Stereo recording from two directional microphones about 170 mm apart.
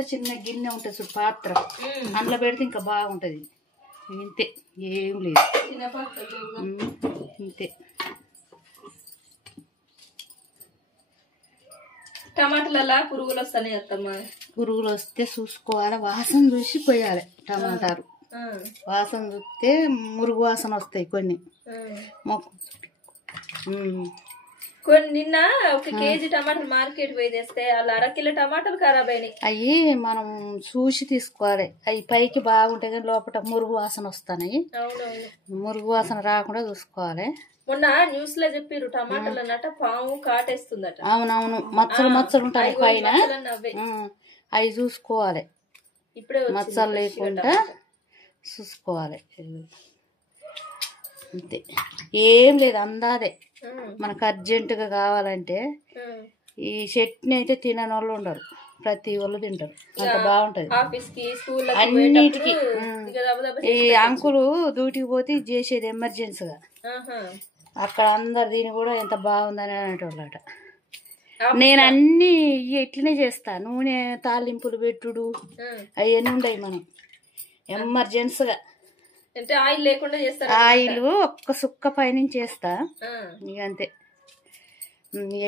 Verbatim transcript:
చిన్న గిన్నె ఉంటుంది చూడు పాత్ర, అందులో పెడితే ఇంకా బాగుంటుంది. ఇంతే, ఏం లేదు, ఇంతే. టమాటాల పురుగులు వస్తాయి అత్తమ్మ. పురుగులు వస్తే చూసుకోవాలి, వాసన చూసి పోయాలి. టమాటాలు వాసన చూస్తే మురుగు వాసన వస్తాయి కొన్ని. కొన్ని నిన్న ఒక కేజీ టమాటాలు మార్కెట్ పోయి తెస్తే అలా అర కిలో టమాటాలు ఖరాబ్ అయినాయి. అవి మనం చూసి తీసుకోవాలి. అవి పైకి బాగుంటాయి కానీ లోపల మురుగు వాసన వస్తాయి. మురుగు వాసన రాకుండా చూసుకోవాలి. మొన్న న్యూస్ లో చెప్పారు టమాటాలు అన్నట పాము కాటేస్తుందట. అవునవును, మచ్చలు మచ్చలు ఉంటాయి పైన, అవి చూసుకోవాలి. ఇప్పుడే మచ్చలు లేకుండా చూసుకోవాలి. అంతే, ఏం లేదు, అందాదే. మనకు అర్జెంటుగా కావాలంటే ఈ చట్నీ అయితే తినని వాళ్ళు ఉండరు, ప్రతి వాళ్ళు తింటారు, అంత బాగుంటది. అన్నిటికీ ఈ అంకులు డ్యూటీకి పోతే చేసేది ఎమర్జెన్సీగా, అక్కడ అందరు దీని కూడా ఎంత బాగుందని అనేటోళ్ళట. నేను అన్ని ఇట్లనే చేస్తా, నూనె తాలింపులు పెట్టుడు అవన్నీ ఉండయి. మనం ఎమర్జెన్సీగా అంటే ఆయిల్ లేకుండా చేస్తా, ఆయిల్ ఒక్క సుక్క పైనుంచి చేస్తా, ఇక అంతే.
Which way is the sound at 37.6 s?
90° left.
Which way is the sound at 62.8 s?
20° left (ahead or behind).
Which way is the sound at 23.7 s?
50° left (ahead or behind).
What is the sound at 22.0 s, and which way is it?
Speech, 30° left (ahead or behind).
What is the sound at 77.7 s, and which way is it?
Speech, 35° left (ahead or behind).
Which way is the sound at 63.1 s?
80° left.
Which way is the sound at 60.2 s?
35° left (ahead or behind).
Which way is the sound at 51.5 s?
25° left (ahead or behind).